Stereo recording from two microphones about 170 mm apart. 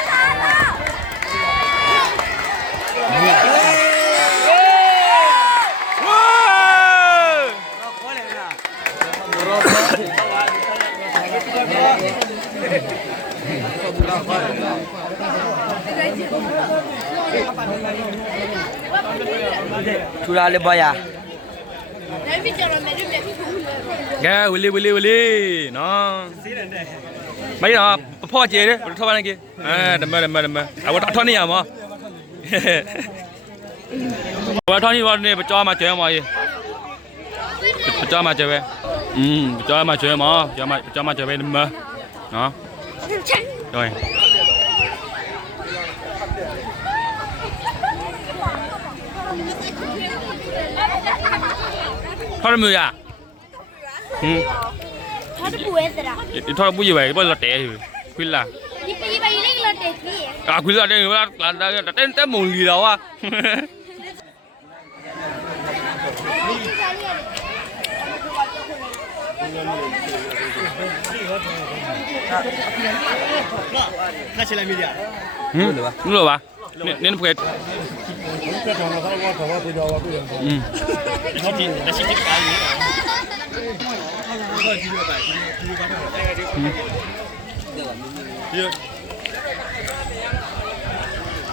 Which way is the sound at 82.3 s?
Centre (ahead or behind).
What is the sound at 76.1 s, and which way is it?
Speech, centre (ahead or behind).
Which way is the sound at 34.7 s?
Centre (ahead or behind).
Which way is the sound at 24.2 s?
10° left (ahead or behind).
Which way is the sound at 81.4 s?
35° right (ahead or behind).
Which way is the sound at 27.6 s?
10° right (ahead or behind).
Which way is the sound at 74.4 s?
75° right (ahead or behind).